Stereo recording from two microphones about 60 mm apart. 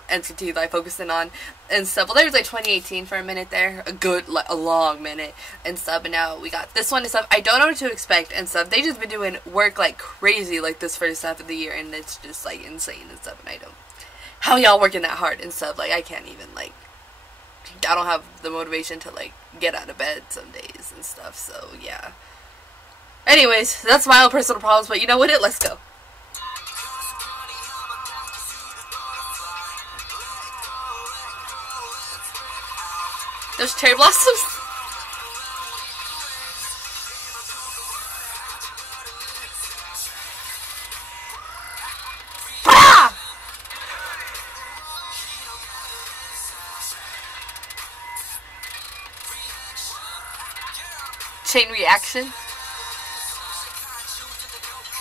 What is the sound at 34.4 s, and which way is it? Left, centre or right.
Music, left.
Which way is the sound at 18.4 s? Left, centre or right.
Centre.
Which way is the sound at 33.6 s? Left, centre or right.
Centre.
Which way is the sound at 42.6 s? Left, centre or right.
Centre.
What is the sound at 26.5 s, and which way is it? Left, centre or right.
Music, left.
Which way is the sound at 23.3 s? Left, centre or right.
Centre.